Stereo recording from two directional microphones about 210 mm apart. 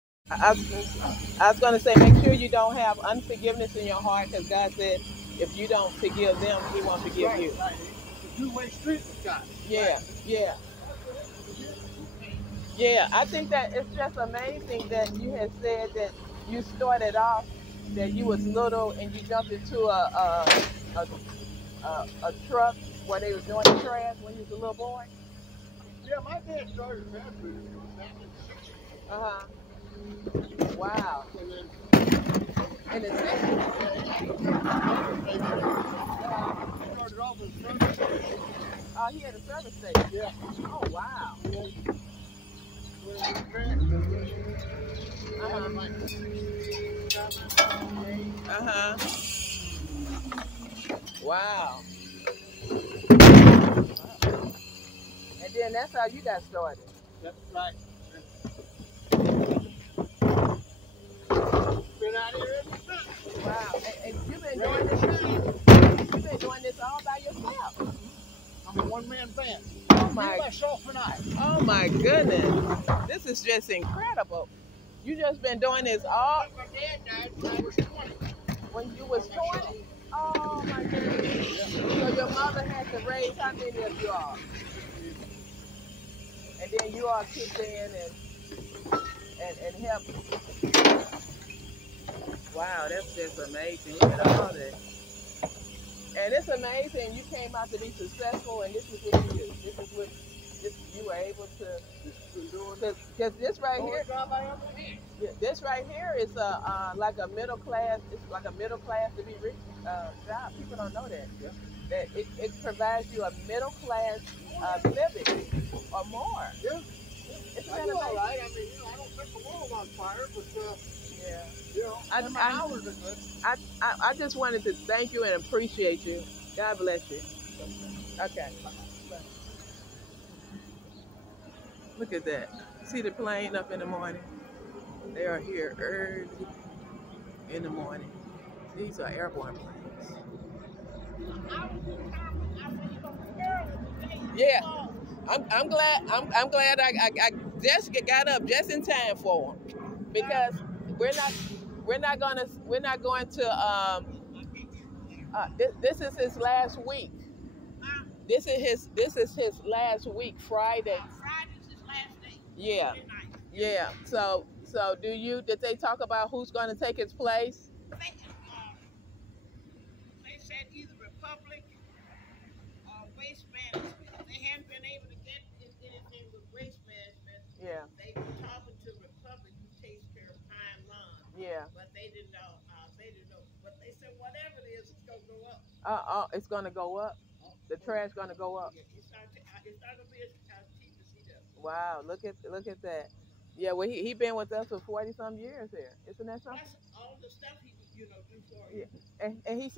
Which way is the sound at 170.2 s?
55° left (ahead or behind).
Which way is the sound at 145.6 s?
20° left (ahead or behind).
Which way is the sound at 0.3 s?
5° left (ahead or behind).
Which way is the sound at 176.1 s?
30° left (ahead or behind).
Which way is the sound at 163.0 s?
50° left (ahead or behind).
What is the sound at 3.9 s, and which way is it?
Speech, 40° left (ahead or behind).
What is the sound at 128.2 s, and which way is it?
Speech, 15° left (ahead or behind).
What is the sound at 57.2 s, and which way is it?
Speech, 20° left (ahead or behind).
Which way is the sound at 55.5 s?
10° left (ahead or behind).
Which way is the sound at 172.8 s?
55° left (ahead or behind).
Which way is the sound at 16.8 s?
5° left (ahead or behind).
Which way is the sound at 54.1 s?
30° left (ahead or behind).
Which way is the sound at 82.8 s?
45° left (ahead or behind).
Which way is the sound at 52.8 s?
45° left (ahead or behind).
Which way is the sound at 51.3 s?
25° left (ahead or behind).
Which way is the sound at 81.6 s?
25° left (ahead or behind).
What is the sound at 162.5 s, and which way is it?
Speech, 35° left (ahead or behind).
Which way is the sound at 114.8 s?
45° left (ahead or behind).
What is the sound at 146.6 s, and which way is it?
Speech, 45° left (ahead or behind).